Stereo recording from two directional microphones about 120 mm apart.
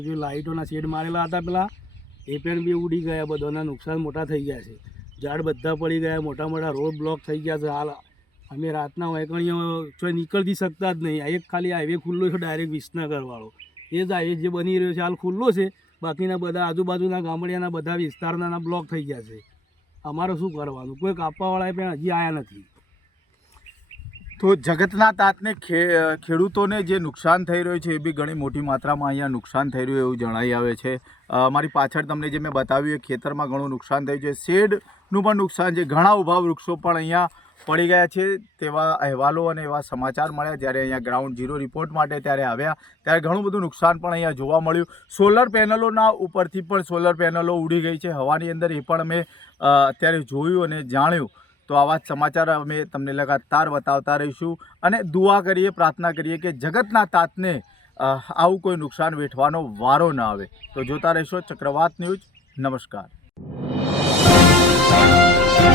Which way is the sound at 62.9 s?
30° left (ahead or behind).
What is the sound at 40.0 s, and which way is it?
Speech, 45° left (ahead or behind).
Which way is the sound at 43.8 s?
40° left (ahead or behind).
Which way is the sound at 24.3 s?
30° left (ahead or behind).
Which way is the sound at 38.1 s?
60° left (ahead or behind).